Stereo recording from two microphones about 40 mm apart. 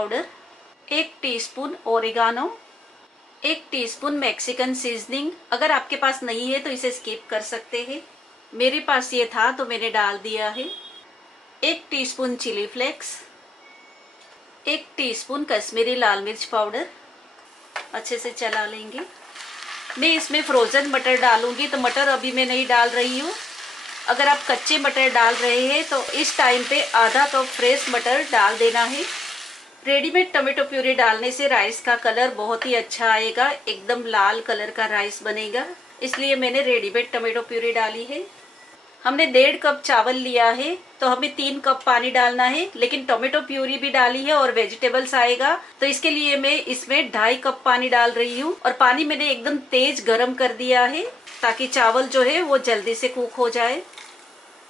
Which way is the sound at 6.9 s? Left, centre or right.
Centre.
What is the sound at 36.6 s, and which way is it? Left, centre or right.
A woman's voice, centre.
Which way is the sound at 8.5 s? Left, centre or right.
Left.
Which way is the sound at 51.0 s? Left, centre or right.
Centre.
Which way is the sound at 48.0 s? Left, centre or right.
Centre.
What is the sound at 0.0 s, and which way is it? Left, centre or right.
Speech, centre.